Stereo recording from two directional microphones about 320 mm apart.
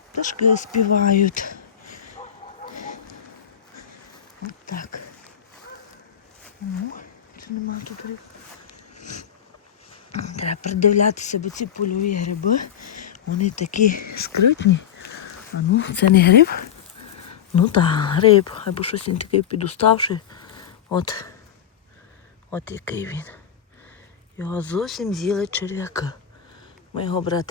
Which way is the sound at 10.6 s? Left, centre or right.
Left.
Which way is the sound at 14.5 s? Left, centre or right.
Left.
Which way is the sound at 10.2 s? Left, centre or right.
Centre.